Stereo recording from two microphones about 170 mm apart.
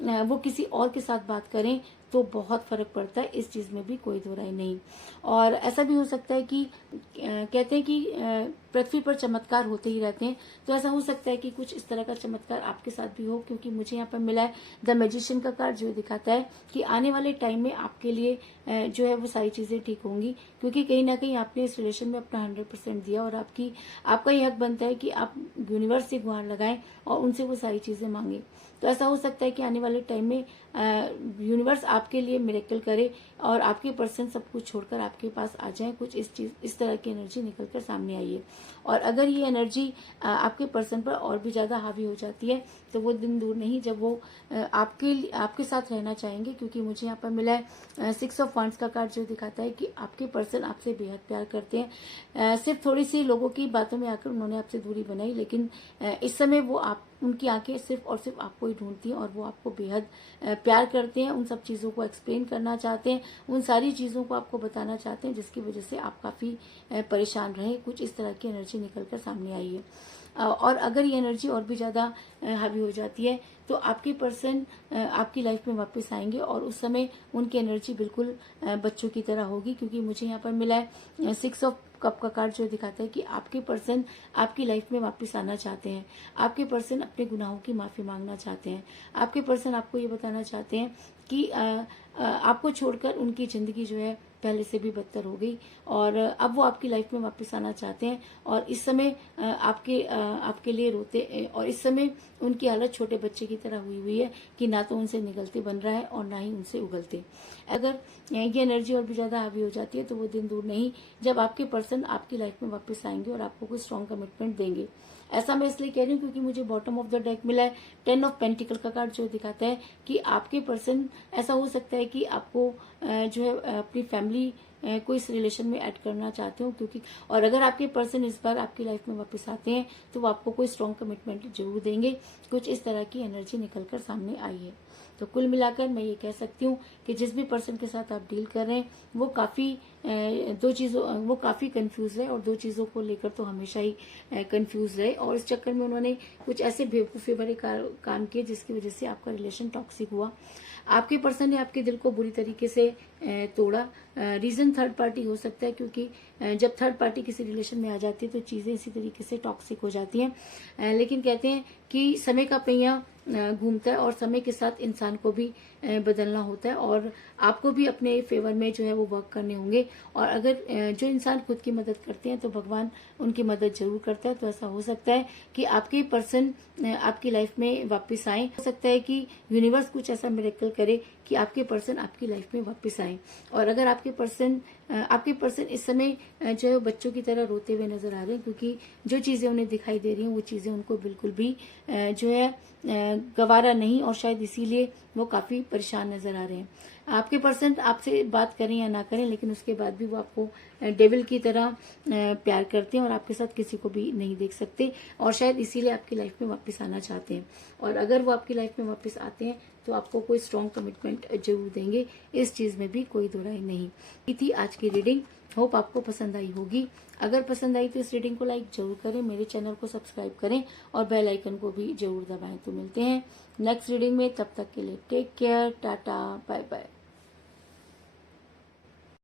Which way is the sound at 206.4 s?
55° left (ahead or behind).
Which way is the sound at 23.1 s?
35° left (ahead or behind).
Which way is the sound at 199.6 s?
65° left (ahead or behind).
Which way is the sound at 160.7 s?
60° left (ahead or behind).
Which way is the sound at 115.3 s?
30° left (ahead or behind).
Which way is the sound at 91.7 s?
40° left (ahead or behind).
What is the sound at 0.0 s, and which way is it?
A woman's voice, 35° left (ahead or behind).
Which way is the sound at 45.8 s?
25° left (ahead or behind).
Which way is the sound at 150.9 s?
55° left (ahead or behind).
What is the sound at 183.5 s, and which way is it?
A woman's voice, 55° left (ahead or behind).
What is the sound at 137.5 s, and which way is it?
A woman's voice, 30° left (ahead or behind).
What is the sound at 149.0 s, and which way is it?
Speech, 45° left (ahead or behind).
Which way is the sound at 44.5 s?
25° left (ahead or behind).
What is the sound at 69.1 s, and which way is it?
A woman's voice, 30° left (ahead or behind).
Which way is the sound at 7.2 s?
35° left (ahead or behind).